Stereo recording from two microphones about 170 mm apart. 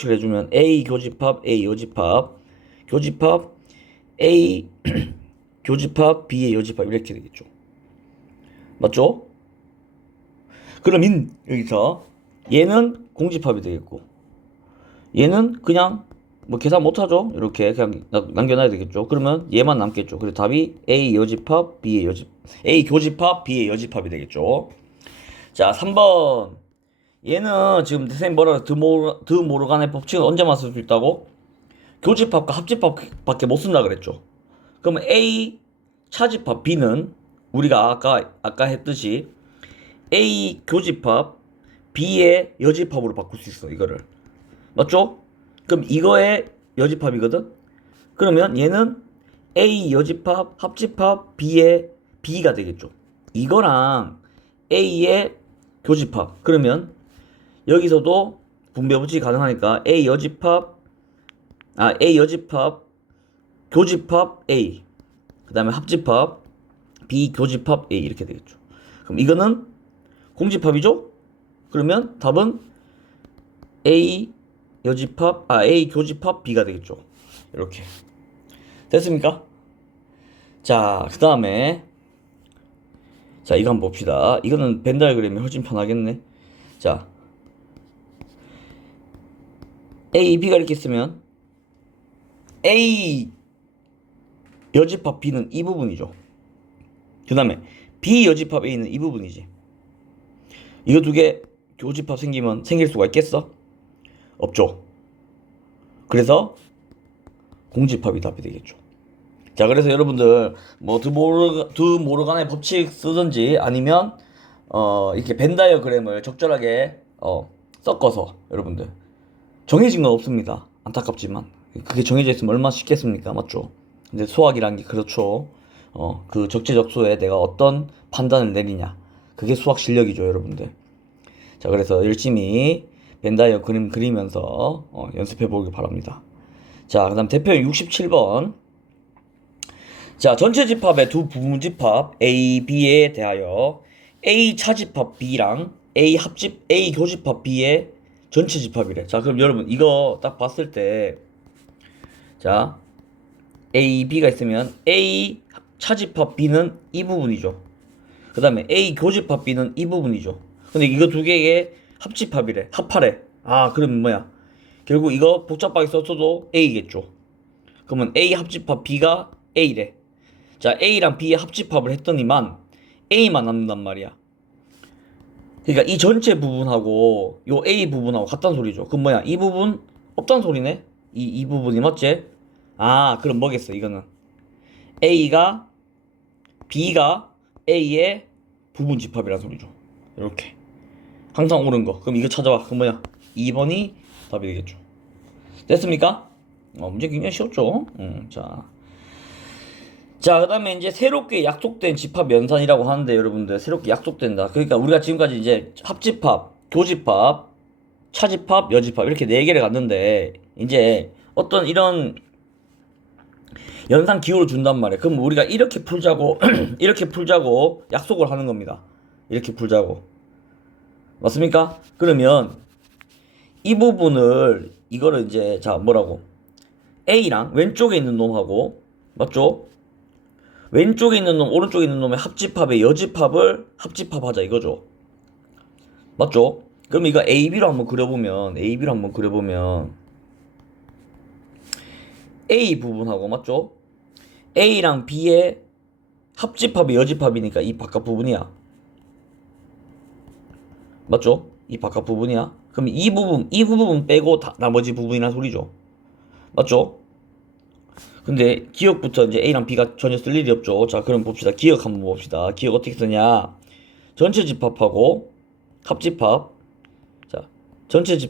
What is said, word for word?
해주면 A 교집합 A 요집합 교집합 A 교집합 B의 요집합 이렇게 되겠죠. 맞죠? 그러면 여기서 얘는 공집합이 되겠고 얘는 그냥 뭐 계산 못하죠. 이렇게 그냥 남겨놔야 되겠죠. 그러면 얘만 남겠죠. 그래서 답이 A 여집합 B의 여집 A 교집합 B의 여집합이 되겠죠. 자, 삼 번 얘는 지금 선생님 뭐라 드모르, 드모르간의 법칙은 언제만 쓸 수 있다고? 교집합과 합집합밖에 못 쓴다 그랬죠. 그러면 A 차집합 B는 우리가 아까 아까 했듯이 A 교집합 B의 여집합으로 바꿀 수 있어. 이거를 맞죠? 그럼 이거의 여집합이거든. 그러면 얘는 A 여집합 합집합 B의 B가 되겠죠. 이거랑 A의 교집합. 그러면 여기서도 분배 법칙이 가능하니까 A 여집합 아 A 여집합 교집합 A 그 다음에 합집합 B 교집합 A 이렇게 되겠죠. 그럼 이거는 공집합이죠? 그러면 답은 A 여집합 아 A 교집합 B가 되겠죠. 이렇게 됐습니까? 자, 그 다음에 자 이거 한번 봅시다. 이거는 벤 다이어그램이 훨씬 편하겠네. 자 A, B가 이렇게 있으면 A 여집합 B는 이 부분이죠. 그 다음에 B 여집합 A는 이 부분이지. 이거 두 개 교집합 생기면 생길 수가 있겠어? 없죠. 그래서 공집합이 답이 되겠죠. 자, 그래서 여러분들 뭐 드모르, 드모르간의 법칙 쓰든지 아니면 어 이렇게 벤 다이어그램을 적절하게 어 섞어서 여러분들 정해진 건 없습니다. 안타깝지만 그게 정해져 있으면 얼마나 쉽겠습니까? 맞죠? 근데 수학이란 게 그렇죠. 어 그 적재적소에 내가 어떤 판단을 내리냐, 그게 수학 실력이죠, 여러분들. 자, 그래서 열심히 벤 다이어그램 그리면서 어, 연습해 보길 바랍니다. 자, 그 다음 대표형 육십칠 번. 자, 전체 집합의 두 부분 집합 A, B에 대하여 A 차집합 B랑 A 합집 A 교집합 B의 전체 집합이래. 자, 그럼 여러분 이거 딱 봤을 때 자 A, B가 있으면 A 차집합 B는 이 부분이죠. 그 다음에 A 교집합 B는 이 부분이죠. 근데 이거 두 개의 합집합이래. 합하래. 아, 그러면 뭐야? 결국 이거 복잡하게 썼어도 A겠죠. 그러면 A 합집합 B가 A래. 자, A랑 B의 합집합을 했더니만 A만 남는단 말이야. 그러니까 이 전체 부분하고 요 A 부분하고 같단 소리죠. 그럼 뭐야? 이 부분 없단 소리네? 이, 이 부분이 맞지? 아, 그럼 뭐겠어, 이거는? A가, B가 A의 부분 집합이란 소리죠. 이렇게. 항상 옳은 거. 그럼 이거 찾아봐. 그럼 뭐야? 이 번이 답이 되겠죠. 됐습니까? 어, 문제 굉장히 쉬웠죠? 음, 자. 자, 그 다음에 이제 새롭게 약속된 집합 연산이라고 하는데, 여러분들, 새롭게 약속된다. 그러니까 우리가 지금까지 이제 합집합, 교집합, 차집합, 여집합, 이렇게 네 개를 갔는데, 이제 어떤 이런 연산 기호를 준단 말이에요. 그럼 우리가 이렇게 풀자고, 이렇게 풀자고 약속을 하는 겁니다. 이렇게 풀자고. 맞습니까? 그러면 이 부분을, 이거를 이제, 자, 뭐라고? A랑 왼쪽에 있는 놈하고, 맞죠? 왼쪽에 있는 놈, 오른쪽에 있는 놈의 합집합의 여집합을 합집합하자 이거죠. 맞죠? 그럼 이거 A, B로 한번 그려보면, A, B로 한번 그려보면 A 부분하고, 맞죠? A랑 B의 합집합의 여집합이니까 이 바깥 부분이야. 맞죠? 이 바깥 부분이야. 그럼 이 부분, 이 부분 빼고 다, 나머지 부분이란 소리죠. 맞죠? 근데 기억부터 이제 A랑 B가 전혀 쓸 일이 없죠. 자, 그럼 봅시다. 기억 한번 봅시다. 기억 어떻게 쓰냐? 전체 집합하고 합집합. 자, 전체 집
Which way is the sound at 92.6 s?
45° right (ahead or behind).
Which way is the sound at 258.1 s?
35° right (ahead or behind).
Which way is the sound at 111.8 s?
35° right (ahead or behind).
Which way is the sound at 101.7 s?
40° right (ahead or behind).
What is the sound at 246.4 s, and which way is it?
Speech, 40° right (ahead or behind).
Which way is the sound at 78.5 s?
40° right (ahead or behind).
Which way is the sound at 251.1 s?
40° right (ahead or behind).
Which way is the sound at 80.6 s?
40° right (ahead or behind).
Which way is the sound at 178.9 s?
40° right (ahead or behind).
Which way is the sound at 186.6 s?
40° right (ahead or behind).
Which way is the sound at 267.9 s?
40° right (ahead or behind).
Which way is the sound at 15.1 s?
30° right (ahead or behind).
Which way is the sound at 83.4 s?
40° right (ahead or behind).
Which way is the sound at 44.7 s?
35° right (ahead or behind).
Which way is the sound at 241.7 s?
45° right (ahead or behind).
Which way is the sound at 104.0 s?
35° right (ahead or behind).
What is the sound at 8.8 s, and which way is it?
Speech, 40° right (ahead or behind).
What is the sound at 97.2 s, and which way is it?
A man's voice, 40° right (ahead or behind).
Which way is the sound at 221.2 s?
40° right (ahead or behind).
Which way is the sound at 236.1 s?
40° right (ahead or behind).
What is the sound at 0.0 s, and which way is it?
Speech, 40° right (ahead or behind).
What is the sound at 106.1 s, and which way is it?
A man's voice, 40° right (ahead or behind).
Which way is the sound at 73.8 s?
45° right (ahead or behind).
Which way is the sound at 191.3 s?
35° right (ahead or behind).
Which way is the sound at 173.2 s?
40° right (ahead or behind).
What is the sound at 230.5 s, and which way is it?
A man's voice, 40° right (ahead or behind).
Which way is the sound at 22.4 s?
30° right (ahead or behind).